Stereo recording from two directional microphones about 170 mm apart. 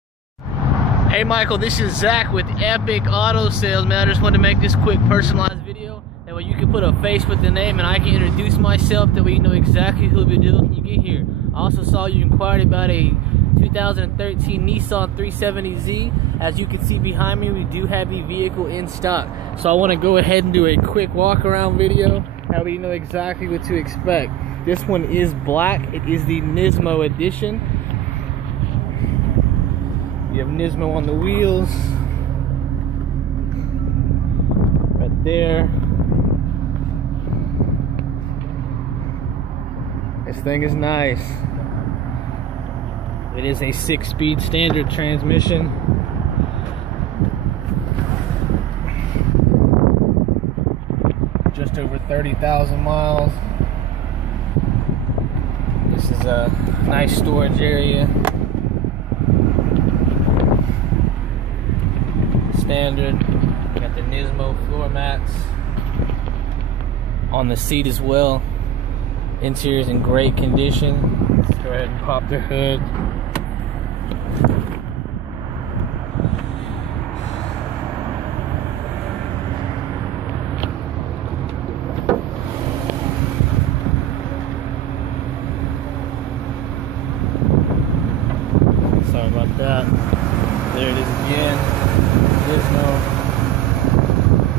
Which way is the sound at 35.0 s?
25° left (ahead or behind).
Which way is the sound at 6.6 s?
5° right (ahead or behind).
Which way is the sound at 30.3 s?
5° left (ahead or behind).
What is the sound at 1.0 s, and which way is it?
Speech, 5° right (ahead or behind).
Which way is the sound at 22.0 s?
10° right (ahead or behind).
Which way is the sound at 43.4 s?
25° left (ahead or behind).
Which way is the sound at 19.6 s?
45° right (ahead or behind).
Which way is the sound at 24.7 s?
10° left (ahead or behind).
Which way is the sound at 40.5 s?
20° left (ahead or behind).